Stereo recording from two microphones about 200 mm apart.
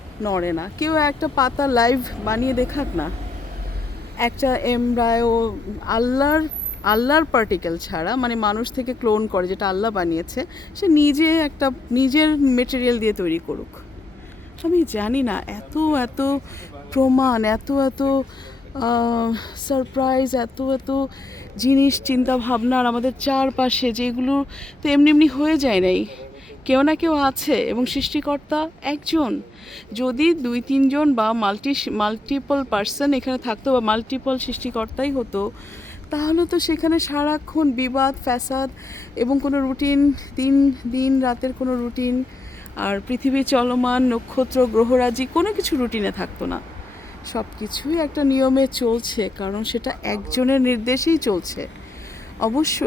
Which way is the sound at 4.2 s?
15° left (ahead or behind).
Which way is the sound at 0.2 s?
15° left (ahead or behind).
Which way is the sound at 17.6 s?
20° left (ahead or behind).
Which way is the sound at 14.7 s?
10° left (ahead or behind).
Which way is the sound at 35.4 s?
10° left (ahead or behind).